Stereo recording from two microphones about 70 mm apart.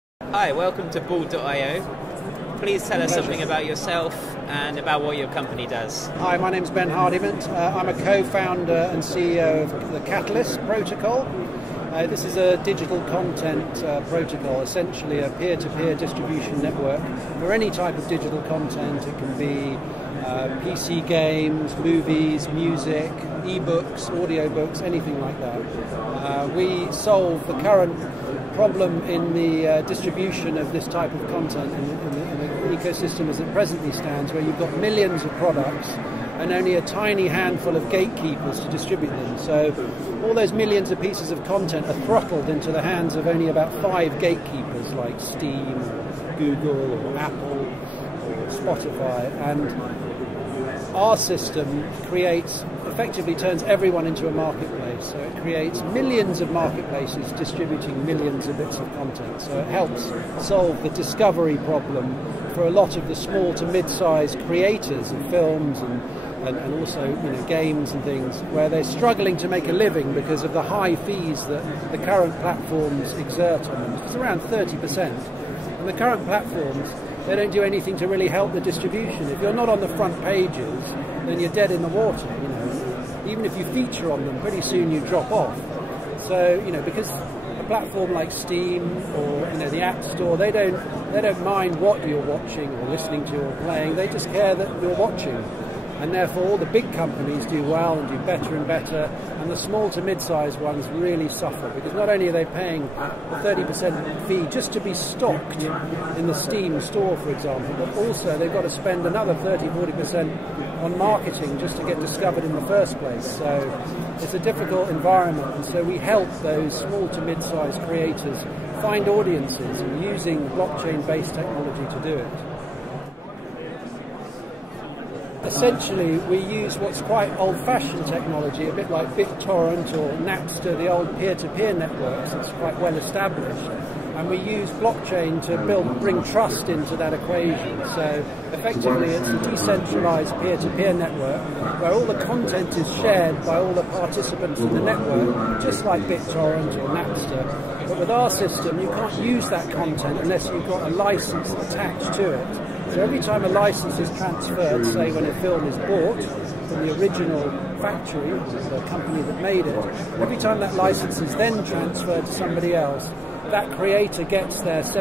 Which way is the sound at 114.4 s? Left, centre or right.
Right.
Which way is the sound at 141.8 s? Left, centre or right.
Right.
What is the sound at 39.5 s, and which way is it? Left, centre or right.
Speech, centre.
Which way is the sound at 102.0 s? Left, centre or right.
Right.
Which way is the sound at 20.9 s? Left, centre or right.
Centre.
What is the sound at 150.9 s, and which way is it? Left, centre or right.
Speech, right.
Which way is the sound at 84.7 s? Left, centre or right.
Right.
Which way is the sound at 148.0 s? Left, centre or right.
Right.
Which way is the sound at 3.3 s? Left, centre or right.
Centre.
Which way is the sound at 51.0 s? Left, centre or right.
Right.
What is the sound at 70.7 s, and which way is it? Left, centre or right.
Speech, right.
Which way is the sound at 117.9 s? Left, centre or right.
Right.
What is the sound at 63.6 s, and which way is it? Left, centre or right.
Speech, centre.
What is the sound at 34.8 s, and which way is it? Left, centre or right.
Speech, right.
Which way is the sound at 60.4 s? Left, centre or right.
Centre.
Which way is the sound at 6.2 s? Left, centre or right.
Centre.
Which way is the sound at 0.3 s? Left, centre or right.
Centre.